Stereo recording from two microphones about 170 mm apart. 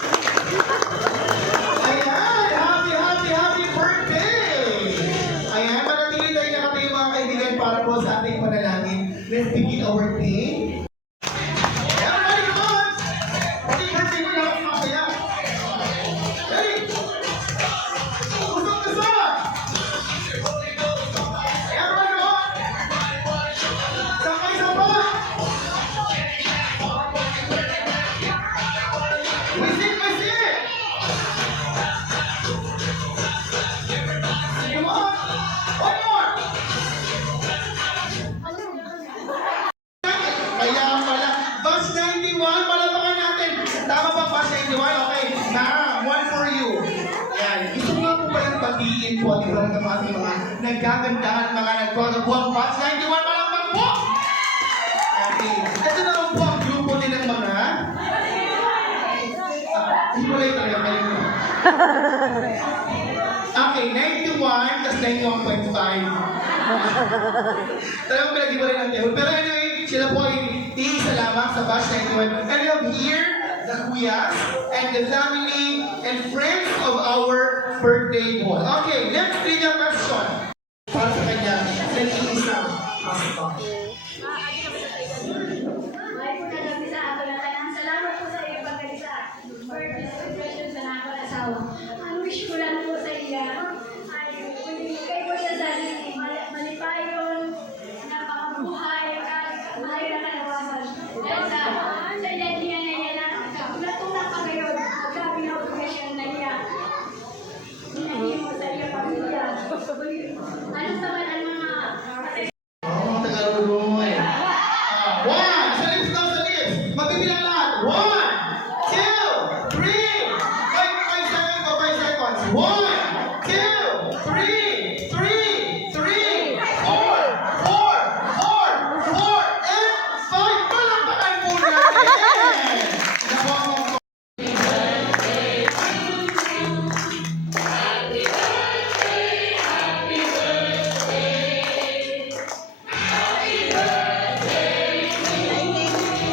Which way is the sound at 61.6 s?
15° right (ahead or behind).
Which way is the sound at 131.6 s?
15° right (ahead or behind).